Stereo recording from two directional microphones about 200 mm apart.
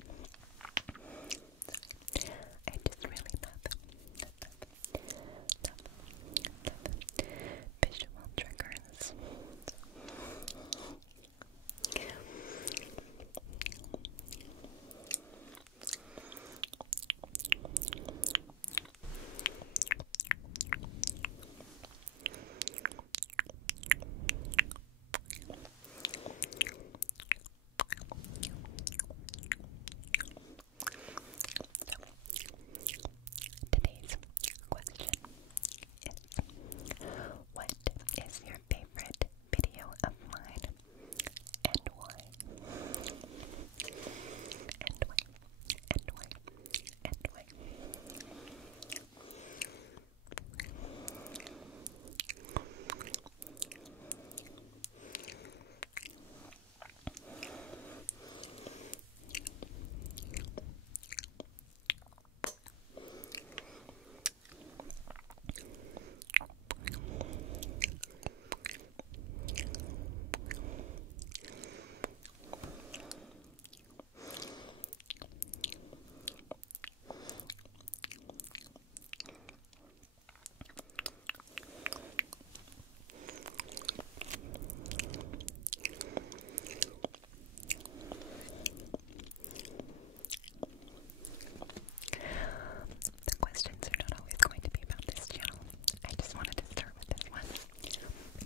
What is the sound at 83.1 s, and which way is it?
Chewing, 40° right (ahead or behind).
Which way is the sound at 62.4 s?
70° left (ahead or behind).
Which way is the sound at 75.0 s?
45° left (ahead or behind).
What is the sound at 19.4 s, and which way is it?
Chewing, 50° left (ahead or behind).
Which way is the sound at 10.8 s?
25° left (ahead or behind).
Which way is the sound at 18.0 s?
25° right (ahead or behind).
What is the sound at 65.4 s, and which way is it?
Chewing, 45° right (ahead or behind).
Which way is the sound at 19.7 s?
60° left (ahead or behind).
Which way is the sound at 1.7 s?
20° left (ahead or behind).